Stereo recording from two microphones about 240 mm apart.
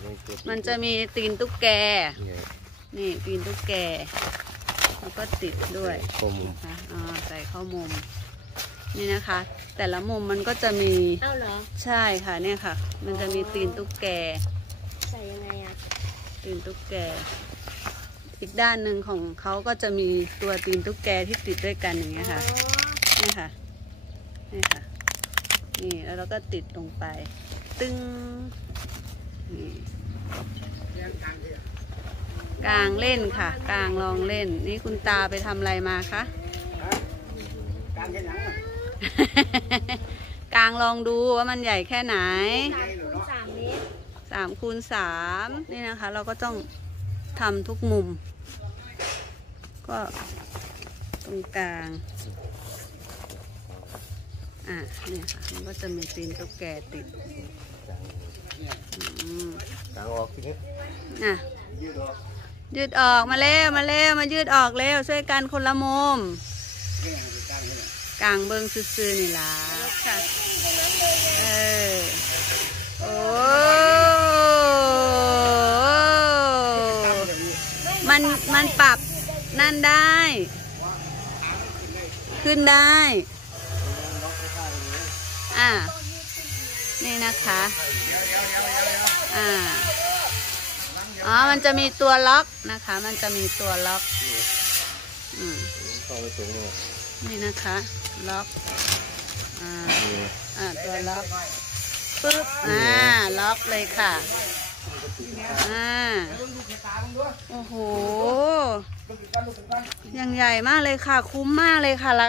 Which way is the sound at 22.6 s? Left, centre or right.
Right.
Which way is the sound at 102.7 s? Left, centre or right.
Centre.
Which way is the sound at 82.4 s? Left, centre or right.
Centre.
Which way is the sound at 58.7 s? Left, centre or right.
Centre.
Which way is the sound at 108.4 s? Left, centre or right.
Centre.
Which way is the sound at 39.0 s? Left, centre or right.
Centre.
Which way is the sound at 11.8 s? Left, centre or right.
Centre.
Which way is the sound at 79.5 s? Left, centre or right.
Centre.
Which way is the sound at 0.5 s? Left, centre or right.
Centre.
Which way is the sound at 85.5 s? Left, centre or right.
Centre.